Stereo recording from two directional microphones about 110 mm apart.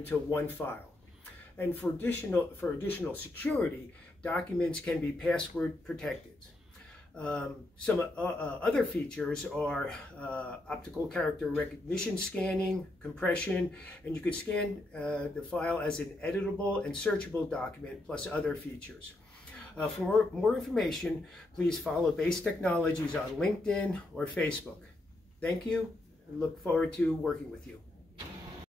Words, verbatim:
to one file. And for additional, for additional security, documents can be password protected. Um, some uh, uh, other features are uh, optical character recognition scanning, compression, and you could scan uh, the file as an editable and searchable document, plus other features. Uh, for more, more information, please follow Base Technologies on LinkedIn or Facebook. Thank you, and look forward to working with you.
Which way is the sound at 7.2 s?
5° left (ahead or behind).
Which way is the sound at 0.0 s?
15° left (ahead or behind).